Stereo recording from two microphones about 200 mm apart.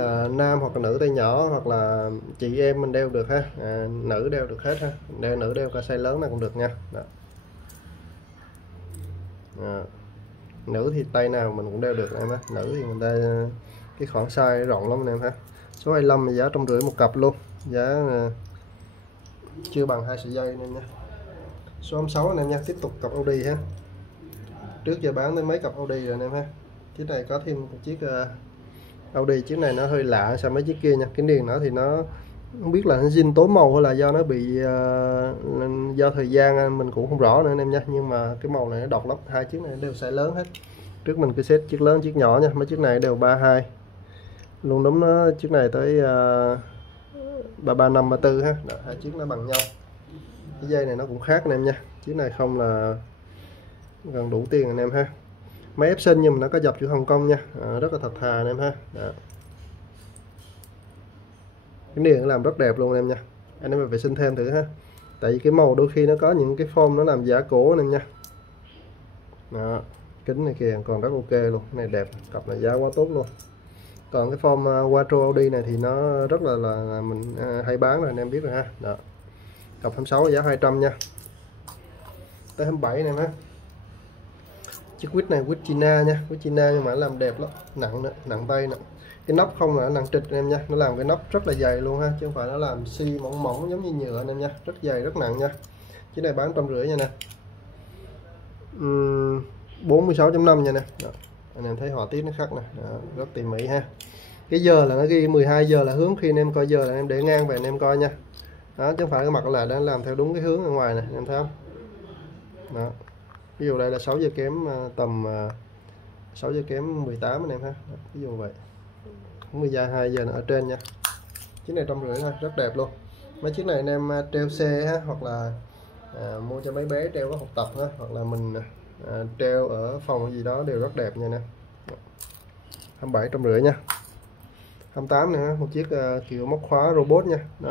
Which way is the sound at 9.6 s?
35° left (ahead or behind).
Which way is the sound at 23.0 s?
40° left (ahead or behind).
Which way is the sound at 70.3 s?
50° left (ahead or behind).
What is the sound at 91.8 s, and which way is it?
Speech, 40° left (ahead or behind).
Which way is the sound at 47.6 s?
50° left (ahead or behind).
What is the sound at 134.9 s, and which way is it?
Speech, 40° left (ahead or behind).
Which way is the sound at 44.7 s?
50° left (ahead or behind).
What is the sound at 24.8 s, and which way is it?
Speech, 35° left (ahead or behind).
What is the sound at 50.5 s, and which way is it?
Speech, 40° left (ahead or behind).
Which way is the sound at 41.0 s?
50° left (ahead or behind).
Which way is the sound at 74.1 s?
45° left (ahead or behind).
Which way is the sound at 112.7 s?
40° left (ahead or behind).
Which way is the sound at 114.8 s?
40° left (ahead or behind).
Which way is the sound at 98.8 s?
40° left (ahead or behind).